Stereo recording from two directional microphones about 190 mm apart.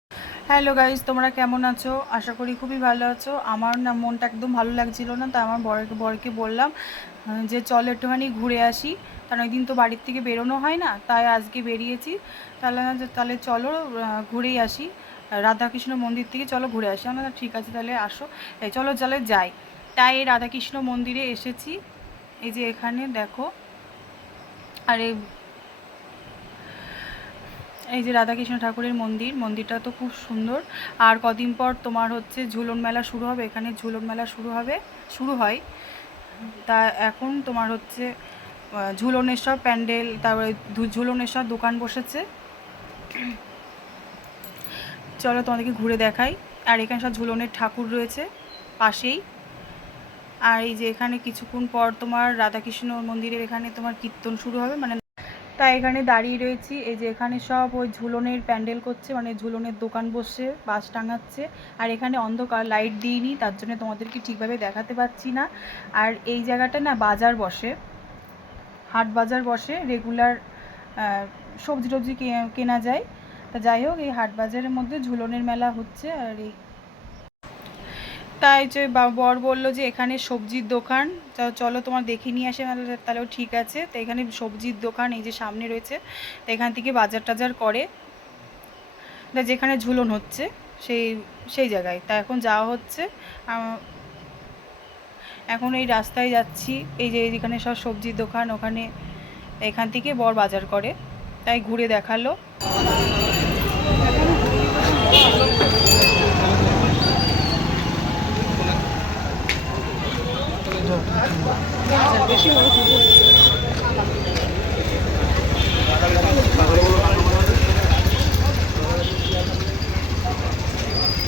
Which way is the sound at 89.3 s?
5° left (ahead or behind).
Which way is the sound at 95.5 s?
5° left (ahead or behind).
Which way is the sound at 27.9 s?
10° left (ahead or behind).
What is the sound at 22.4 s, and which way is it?
Speech, 10° left (ahead or behind).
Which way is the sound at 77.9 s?
5° left (ahead or behind).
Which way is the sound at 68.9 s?
10° left (ahead or behind).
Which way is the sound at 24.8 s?
10° left (ahead or behind).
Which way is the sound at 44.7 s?
10° left (ahead or behind).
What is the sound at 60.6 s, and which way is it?
A woman's voice, 5° left (ahead or behind).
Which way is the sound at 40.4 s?
10° left (ahead or behind).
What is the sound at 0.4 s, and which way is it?
Speech, 20° left (ahead or behind).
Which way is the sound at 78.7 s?
10° left (ahead or behind).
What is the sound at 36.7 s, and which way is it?
Speech, 15° left (ahead or behind).